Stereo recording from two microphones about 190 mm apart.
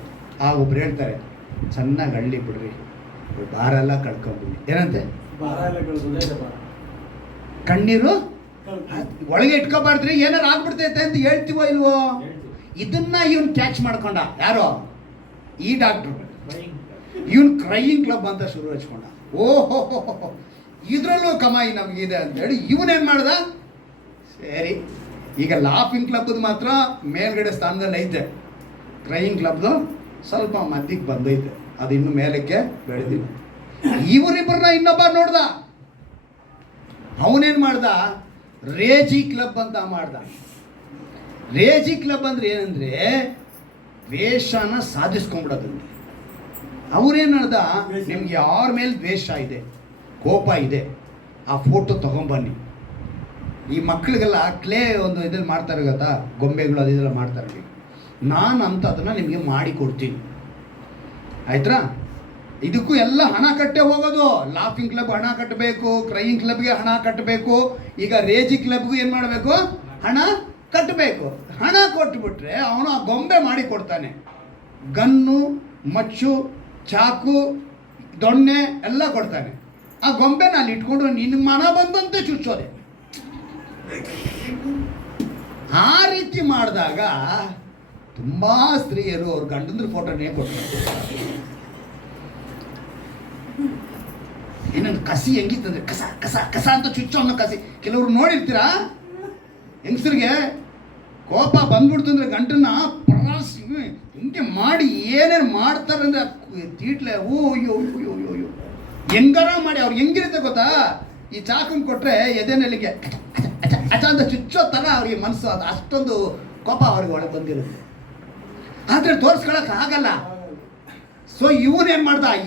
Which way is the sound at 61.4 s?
60° right (ahead or behind).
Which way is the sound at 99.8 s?
60° right (ahead or behind).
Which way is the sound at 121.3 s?
60° right (ahead or behind).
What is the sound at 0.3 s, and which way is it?
A man's voice, 60° right (ahead or behind).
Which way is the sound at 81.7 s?
60° right (ahead or behind).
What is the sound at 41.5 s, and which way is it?
A man's voice, 60° right (ahead or behind).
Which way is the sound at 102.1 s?
60° right (ahead or behind).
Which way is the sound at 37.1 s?
60° right (ahead or behind).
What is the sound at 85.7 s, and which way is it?
Speech, 60° right (ahead or behind).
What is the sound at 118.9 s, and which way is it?
A woman's voice, 60° right (ahead or behind).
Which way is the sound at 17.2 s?
60° right (ahead or behind).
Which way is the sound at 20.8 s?
60° right (ahead or behind).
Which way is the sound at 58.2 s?
60° right (ahead or behind).